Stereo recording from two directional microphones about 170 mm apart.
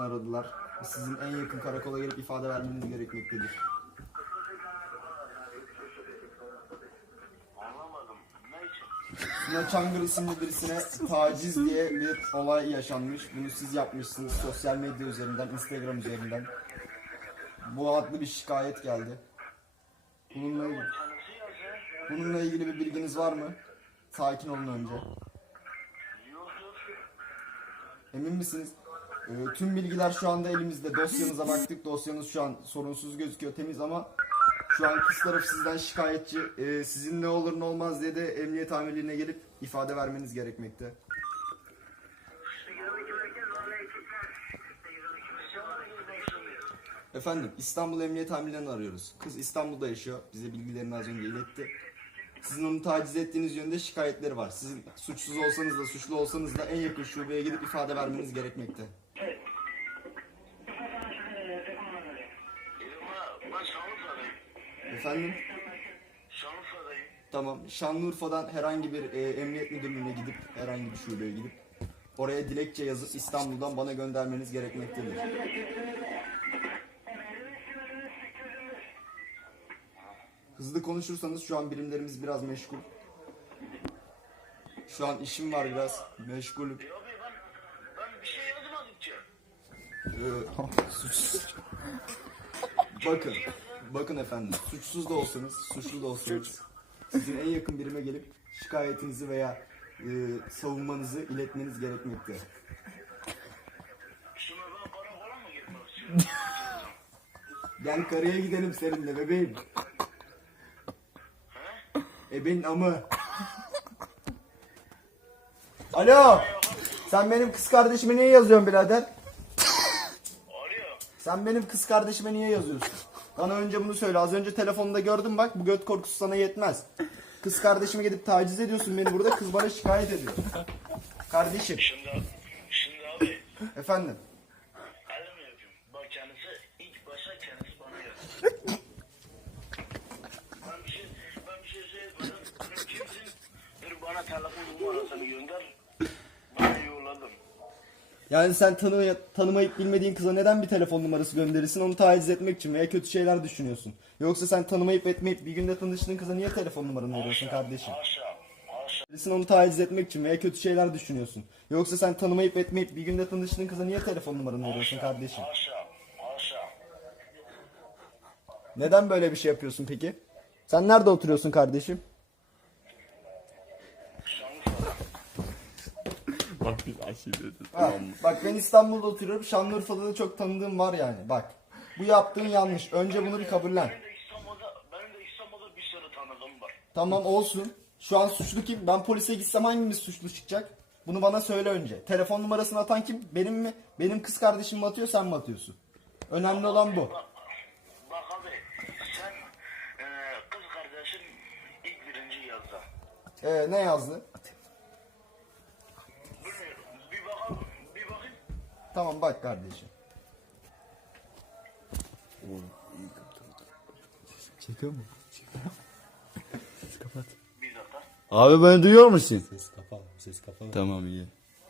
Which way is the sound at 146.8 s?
20° left (ahead or behind).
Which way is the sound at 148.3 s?
65° left (ahead or behind).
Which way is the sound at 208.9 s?
20° left (ahead or behind).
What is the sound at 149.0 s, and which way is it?
A man's voice, 50° left (ahead or behind).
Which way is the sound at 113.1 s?
10° right (ahead or behind).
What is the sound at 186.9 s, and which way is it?
A man's voice, 30° left (ahead or behind).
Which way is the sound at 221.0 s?
25° left (ahead or behind).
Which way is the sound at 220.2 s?
35° left (ahead or behind).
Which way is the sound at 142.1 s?
30° right (ahead or behind).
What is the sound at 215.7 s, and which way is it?
Music, 30° left (ahead or behind).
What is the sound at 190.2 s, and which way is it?
Speech, 60° left (ahead or behind).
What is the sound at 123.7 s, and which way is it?
A man's voice, 5° left (ahead or behind).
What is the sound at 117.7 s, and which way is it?
Speech, 25° left (ahead or behind).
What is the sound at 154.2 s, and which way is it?
Speech, 30° left (ahead or behind).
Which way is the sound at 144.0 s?
10° left (ahead or behind).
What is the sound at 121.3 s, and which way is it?
Speech, 10° left (ahead or behind).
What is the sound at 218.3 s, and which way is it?
A man's voice, 30° left (ahead or behind).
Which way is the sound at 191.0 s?
20° left (ahead or behind).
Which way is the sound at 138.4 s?
25° left (ahead or behind).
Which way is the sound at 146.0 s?
Centre (ahead or behind).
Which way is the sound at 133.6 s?
10° left (ahead or behind).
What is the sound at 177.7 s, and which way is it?
A man's voice, 15° left (ahead or behind).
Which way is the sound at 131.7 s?
Centre (ahead or behind).